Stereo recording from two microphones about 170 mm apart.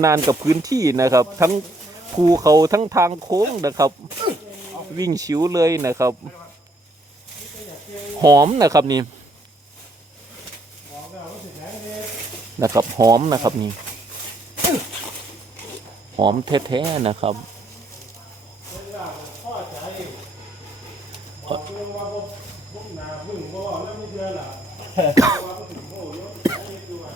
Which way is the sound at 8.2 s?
20° right (ahead or behind).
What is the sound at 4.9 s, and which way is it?
Speech, 20° right (ahead or behind).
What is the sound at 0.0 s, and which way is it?
Speech, 20° right (ahead or behind).